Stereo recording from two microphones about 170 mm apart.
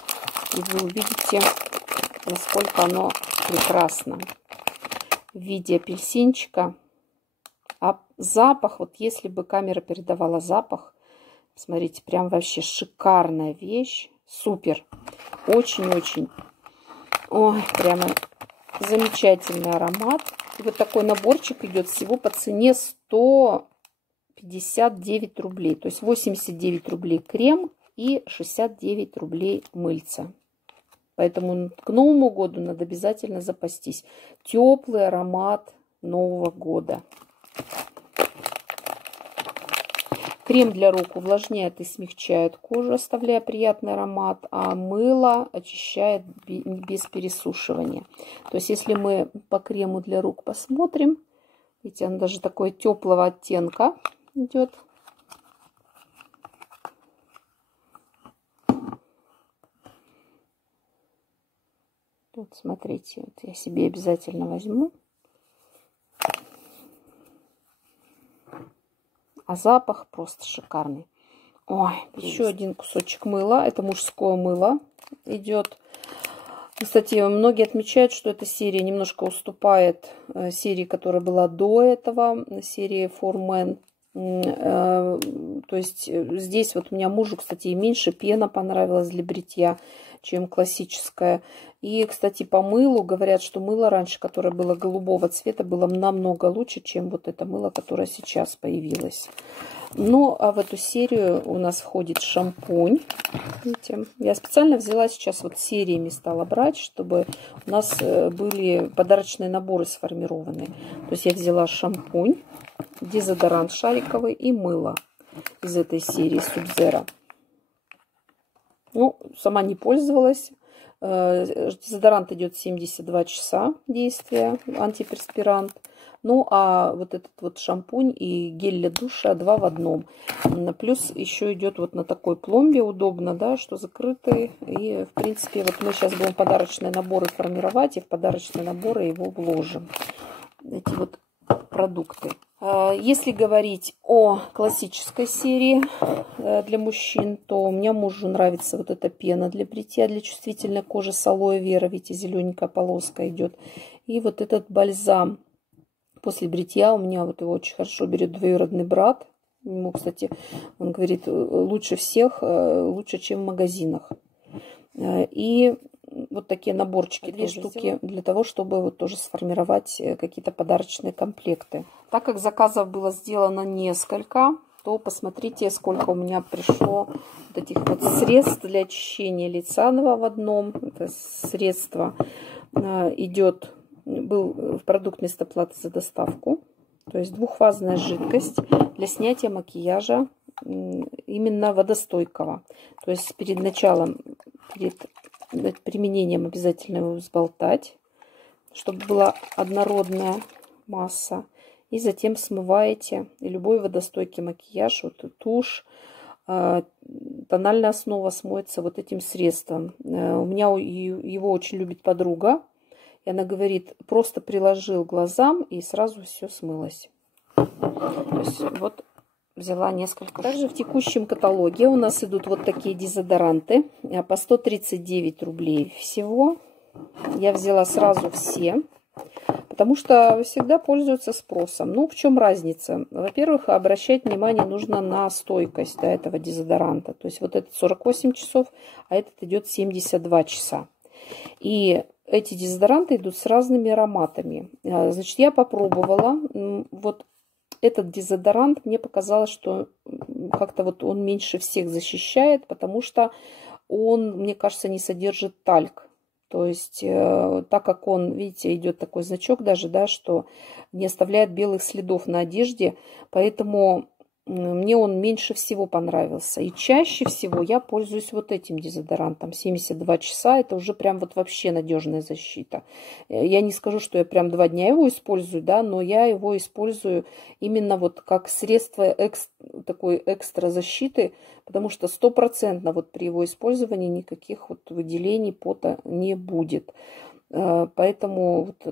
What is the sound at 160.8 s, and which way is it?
Speech, 30° right (ahead or behind).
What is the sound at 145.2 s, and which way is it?
Speech, 25° right (ahead or behind).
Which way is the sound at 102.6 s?
20° right (ahead or behind).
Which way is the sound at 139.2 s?
15° left (ahead or behind).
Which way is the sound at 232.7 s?
25° right (ahead or behind).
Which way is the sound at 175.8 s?
20° right (ahead or behind).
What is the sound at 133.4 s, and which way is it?
Speech, 30° right (ahead or behind).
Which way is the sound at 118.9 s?
35° right (ahead or behind).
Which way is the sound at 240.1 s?
20° right (ahead or behind).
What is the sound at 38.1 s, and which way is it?
Crumpling, 35° right (ahead or behind).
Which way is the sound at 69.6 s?
25° right (ahead or behind).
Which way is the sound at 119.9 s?
35° right (ahead or behind).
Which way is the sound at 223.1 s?
25° right (ahead or behind).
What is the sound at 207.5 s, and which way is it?
Speech, 25° right (ahead or behind).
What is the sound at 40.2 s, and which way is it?
Speech, 25° right (ahead or behind).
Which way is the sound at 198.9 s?
30° right (ahead or behind).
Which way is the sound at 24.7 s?
25° right (ahead or behind).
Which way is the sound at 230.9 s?
20° right (ahead or behind).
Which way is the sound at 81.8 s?
20° right (ahead or behind).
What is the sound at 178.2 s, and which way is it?
Speech, 30° right (ahead or behind).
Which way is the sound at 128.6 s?
30° right (ahead or behind).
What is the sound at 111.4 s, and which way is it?
Speech, 25° right (ahead or behind).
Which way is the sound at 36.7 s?
25° right (ahead or behind).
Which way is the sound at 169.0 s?
20° right (ahead or behind).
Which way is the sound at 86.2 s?
25° right (ahead or behind).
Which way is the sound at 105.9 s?
30° right (ahead or behind).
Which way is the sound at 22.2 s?
20° right (ahead or behind).